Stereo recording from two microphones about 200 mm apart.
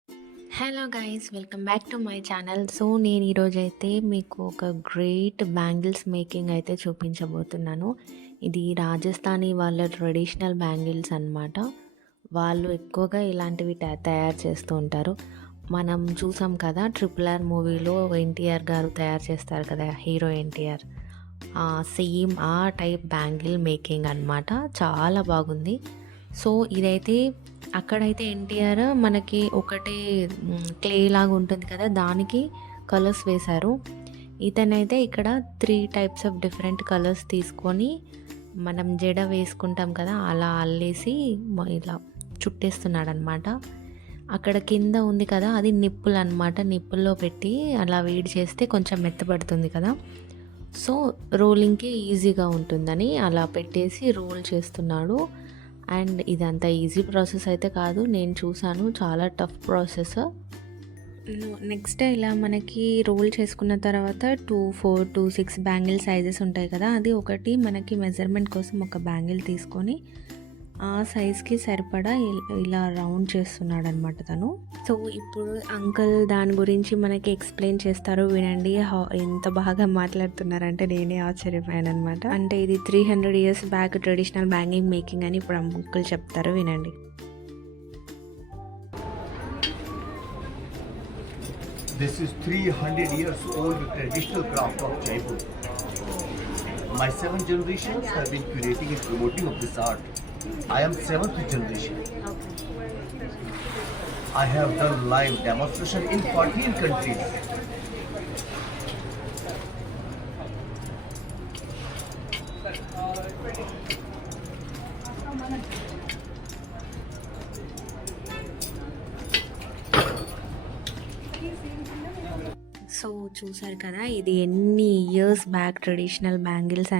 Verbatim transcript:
Hello guys welcome back to my channel. So నేను ఈరోజైతే మీకు ఒక గ్రేట్ బ్యాంగిల్స్ మేకింగ్ అయితే చూపించబోతున్నాను. ఇది రాజస్థానీ వాళ్ళ ట్రెడిషనల్ బ్యాంగిల్స్ అన్నమాట. వాళ్ళు ఎక్కువగా ఇలాంటివి తయారు చేస్తూ ఉంటారు. మనం చూసాం కదా ట్రిపుల్ ఆర్ మూవీలో ఎన్టీఆర్ గారు తయారు చేస్తారు కదా, హీరో ఎన్టీఆర్. సేమ్ ఆ టైప్ బ్యాంగిల్ మేకింగ్ అన్నమాట. చాలా బాగుంది. సో ఇదైతే అక్కడైతే ఎన్టీఆర్ మనకి ఒకటే క్లే లాగా ఉంటుంది కదా, దానికి కలర్స్ వేశారు. ఇతనైతే ఇక్కడ three types of different colours తీసుకొని మనం జడ వేసుకుంటాం కదా, అలా అల్లేసి ఇలా చుట్టేస్తున్నాడు అనమాట. అక్కడ కింద ఉంది కదా, అది నిప్పులు అనమాట. నిప్పుల్లో పెట్టి అలా వేడి చేస్తే కొంచెం మెత్తపడుతుంది కదా, సో రోలింగ్కి ఈజీగా ఉంటుందని అలా పెట్టేసి రోల్ చేస్తున్నాడు. అండ్ ఇదంతా ఈజీ ప్రాసెస్ అయితే కాదు, నేను చూసాను, చాలా టఫ్ ప్రాసెస్. నెక్స్ట్ ఇలా మనకి రోల్ చేసుకున్న తర్వాత two four two six bangle sizes ఉంటాయి కదా, అది ఒకటి మనకి మెజర్మెంట్ కోసం ఒక బ్యాంగిల్ తీసుకొని ఆ సైజ్కి సరిపడా ఇలా రౌండ్ చేస్తున్నాడు అనమాట తను. సో ఇప్పుడు అంకుల్ దాని గురించి మనకి ఎక్స్ప్లెయిన్ చేస్తారు, వినండి. ఎంత బాగా మాట్లాడుతున్నారంటే నేనే ఆశ్చర్యపోయాను అనమాట. అంటే ఇది three hundred years back traditional bangle making అని ఇప్పుడు అంకుల్ చెప్తారు, వినండి. This is three hundred years old traditional craft of Jaipur. My seven generations have been creating and promoting of this art. I am seventh generation. I have done live demonstration in fourteen countries. So చూసారు కదా, ఇది ఎన్ని years back traditional bangles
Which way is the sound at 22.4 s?
55° right (ahead or behind).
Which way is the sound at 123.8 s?
55° right (ahead or behind).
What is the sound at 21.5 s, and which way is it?
Music, 55° right (ahead or behind).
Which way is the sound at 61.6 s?
50° right (ahead or behind).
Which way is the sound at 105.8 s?
15° right (ahead or behind).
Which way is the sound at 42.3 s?
50° right (ahead or behind).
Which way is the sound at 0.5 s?
50° right (ahead or behind).